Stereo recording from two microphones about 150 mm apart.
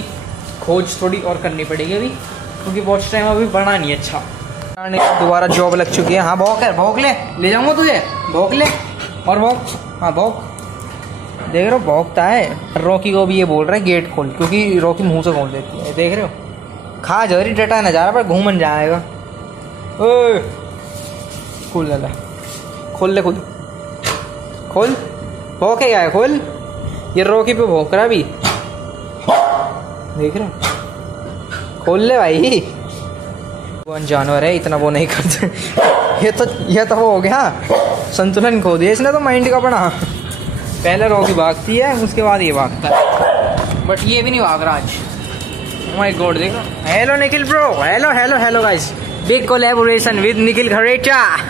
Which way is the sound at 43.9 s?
30° right (ahead or behind).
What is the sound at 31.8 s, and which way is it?
Speech, 5° left (ahead or behind).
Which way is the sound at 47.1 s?
15° left (ahead or behind).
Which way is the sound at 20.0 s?
5° right (ahead or behind).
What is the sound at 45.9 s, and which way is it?
Speech, 5° right (ahead or behind).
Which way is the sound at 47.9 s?
20° left (ahead or behind).